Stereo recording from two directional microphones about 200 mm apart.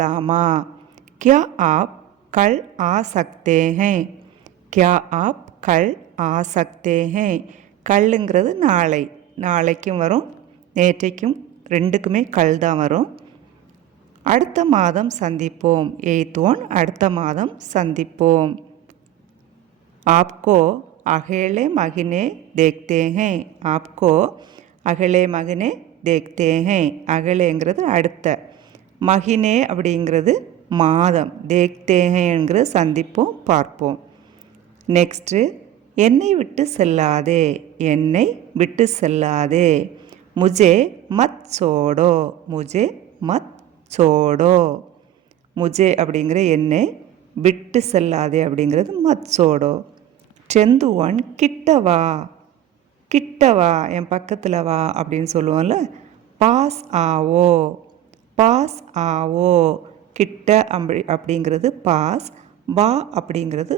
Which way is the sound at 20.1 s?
40° right (ahead or behind).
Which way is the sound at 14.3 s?
40° right (ahead or behind).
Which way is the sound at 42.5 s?
35° right (ahead or behind).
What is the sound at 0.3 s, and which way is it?
A woman's voice, 40° right (ahead or behind).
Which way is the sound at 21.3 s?
40° right (ahead or behind).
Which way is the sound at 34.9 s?
35° right (ahead or behind).